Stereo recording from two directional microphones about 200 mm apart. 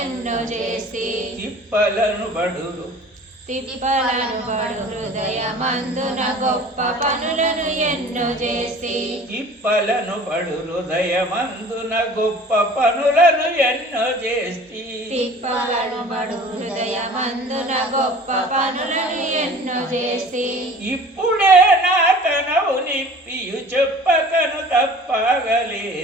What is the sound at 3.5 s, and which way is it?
A capella, 35° right (ahead or behind).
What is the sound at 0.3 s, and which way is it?
Female singing, 40° right (ahead or behind).